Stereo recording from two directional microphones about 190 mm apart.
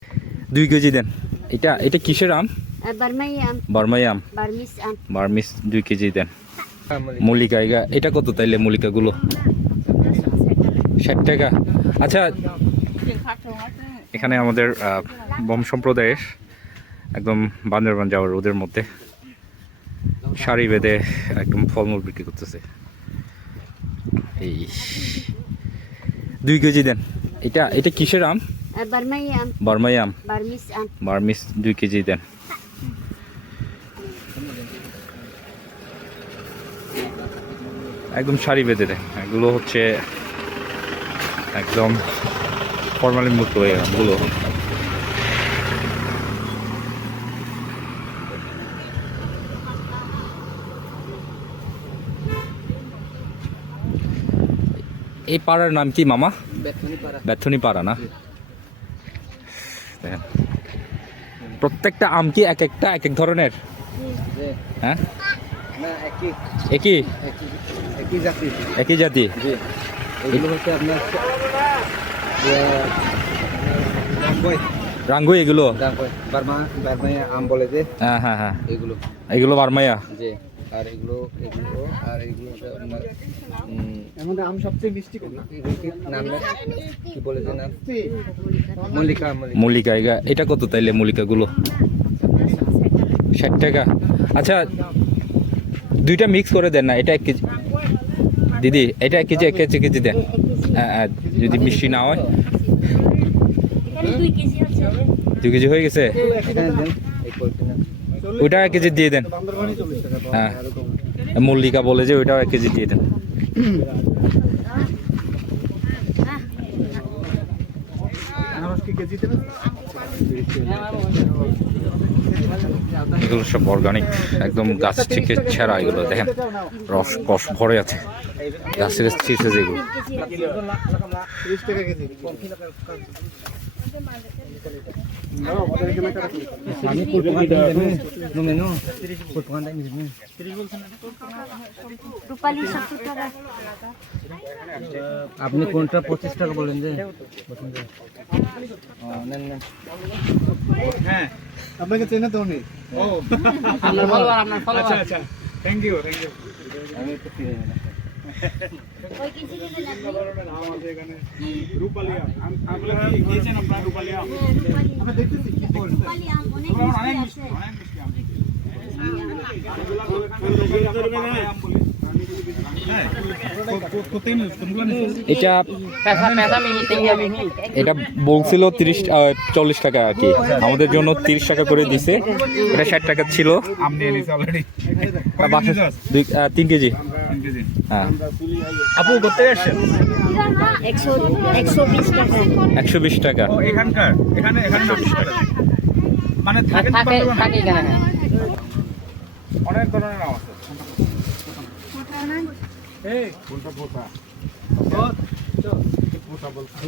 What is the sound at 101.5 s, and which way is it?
Speech, 70° left (ahead or behind).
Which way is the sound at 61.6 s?
15° left (ahead or behind).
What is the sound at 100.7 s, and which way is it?
Speech, 35° left (ahead or behind).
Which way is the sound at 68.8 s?
20° left (ahead or behind).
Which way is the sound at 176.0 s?
5° right (ahead or behind).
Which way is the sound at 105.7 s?
70° left (ahead or behind).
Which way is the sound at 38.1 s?
10° left (ahead or behind).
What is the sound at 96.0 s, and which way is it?
Speech, 35° left (ahead or behind).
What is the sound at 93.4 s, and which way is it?
Speech, 30° left (ahead or behind).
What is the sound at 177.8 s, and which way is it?
Speech, 35° left (ahead or behind).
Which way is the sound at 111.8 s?
20° left (ahead or behind).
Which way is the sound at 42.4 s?
30° right (ahead or behind).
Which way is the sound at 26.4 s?
15° left (ahead or behind).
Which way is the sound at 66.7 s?
30° left (ahead or behind).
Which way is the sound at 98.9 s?
35° left (ahead or behind).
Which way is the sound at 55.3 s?
30° left (ahead or behind).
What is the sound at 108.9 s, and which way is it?
Speech, 40° left (ahead or behind).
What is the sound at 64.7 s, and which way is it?
Speech, 30° left (ahead or behind).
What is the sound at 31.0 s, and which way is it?
Speech, 10° left (ahead or behind).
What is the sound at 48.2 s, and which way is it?
Vehicle, 15° left (ahead or behind).